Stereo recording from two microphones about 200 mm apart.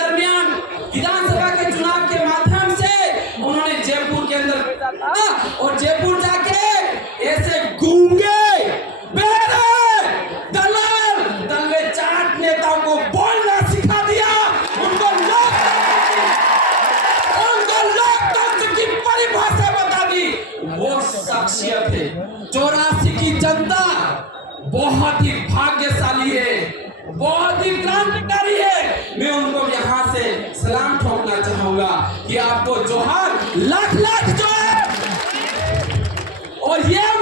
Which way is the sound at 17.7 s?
20° right (ahead or behind).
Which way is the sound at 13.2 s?
20° right (ahead or behind).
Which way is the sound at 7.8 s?
20° right (ahead or behind).